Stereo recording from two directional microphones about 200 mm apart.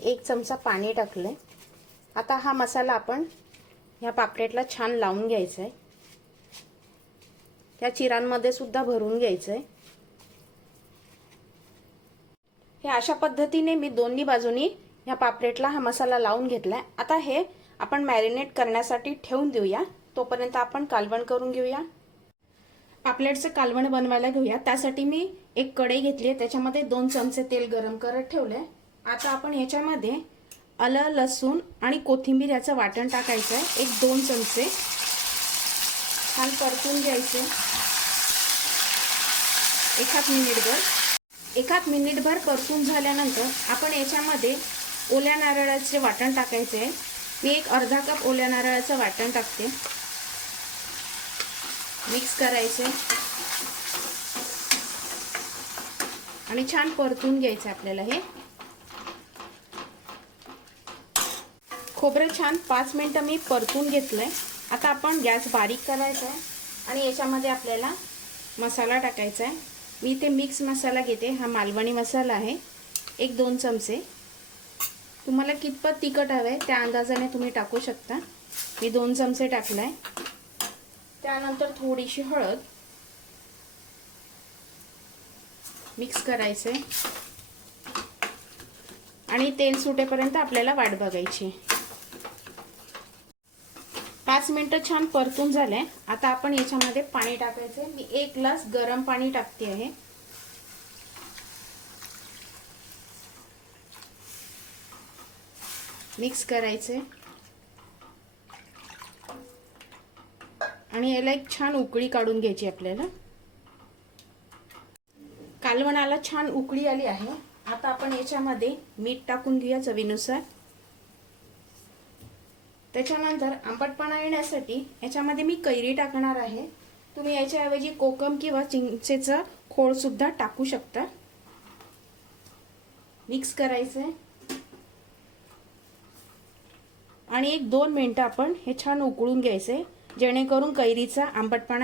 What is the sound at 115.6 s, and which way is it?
Speech, 45° right (ahead or behind).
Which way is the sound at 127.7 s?
40° right (ahead or behind).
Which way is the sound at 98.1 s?
45° right (ahead or behind).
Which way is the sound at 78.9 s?
35° right (ahead or behind).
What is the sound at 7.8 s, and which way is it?
A woman's voice, 10° left (ahead or behind).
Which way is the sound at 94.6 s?
30° right (ahead or behind).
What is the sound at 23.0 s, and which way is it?
A woman's voice, 40° right (ahead or behind).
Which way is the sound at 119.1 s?
45° right (ahead or behind).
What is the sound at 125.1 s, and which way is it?
Speech, 50° right (ahead or behind).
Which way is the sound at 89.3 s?
35° right (ahead or behind).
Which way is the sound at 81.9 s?
45° right (ahead or behind).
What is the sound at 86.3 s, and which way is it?
Stir, 50° right (ahead or behind).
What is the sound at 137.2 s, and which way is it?
A woman's voice, 30° right (ahead or behind).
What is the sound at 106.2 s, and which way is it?
A woman's voice, 45° right (ahead or behind).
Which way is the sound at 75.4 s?
45° right (ahead or behind).